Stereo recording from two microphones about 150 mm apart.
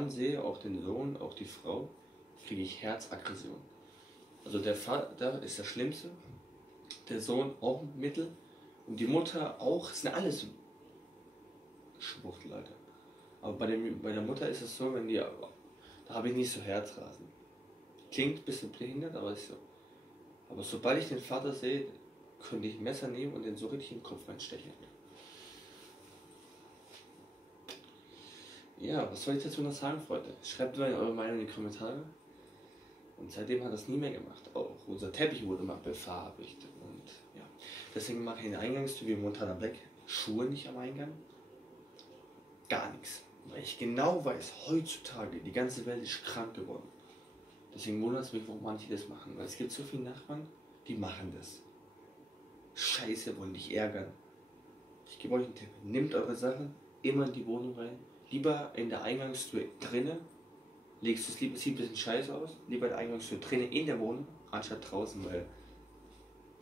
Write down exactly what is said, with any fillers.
sehe, auch den Sohn, auch die Frau, kriege ich Herzaggression. Also der Vater ist das Schlimmste, der Sohn auch ein Mittel und die Mutter auch, das sind alles Schwuchtel, Leute. Aber bei, dem, bei der Mutter ist es so, wenn die, da habe ich nicht so Herzrasen. Klingt ein bisschen behindert, aber ist so. Aber sobald ich den Vater sehe, könnte ich ein Messer nehmen und den so richtig in den Kopf reinstechen. Ja, was soll ich dazu noch sagen, Freunde? Schreibt mal eure Meinung in die Kommentare. Und seitdem hat das nie mehr gemacht. Auch unser Teppich wurde mal befarbigt. Und ja, deswegen mache ich den Eingangstür wie Montana Black Schuhe nicht am Eingang. Gar nichts. Weil ich genau weiß, heutzutage, die ganze Welt ist krank geworden. Deswegen wundert es mich, warum manche das machen. Weil es gibt so viele Nachbarn, die machen das. Scheiße, wollen dich ärgern. Ich gebe euch einen Tipp. Nehmt eure Sachen immer in die Wohnung rein. Lieber in der Eingangstür drinnen. Legst es lieber, sieht ein bisschen scheiße aus. Lieber in der Eingangstür drinnen in der Wohnung, anstatt draußen, weil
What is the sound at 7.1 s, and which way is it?
Speech, 20° left (ahead or behind).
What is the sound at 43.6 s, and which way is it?
Speech, 20° left (ahead or behind).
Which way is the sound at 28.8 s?
20° left (ahead or behind).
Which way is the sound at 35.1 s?
20° left (ahead or behind).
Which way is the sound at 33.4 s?
20° left (ahead or behind).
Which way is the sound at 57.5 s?
15° left (ahead or behind).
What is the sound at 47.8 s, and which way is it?
Speech, 25° left (ahead or behind).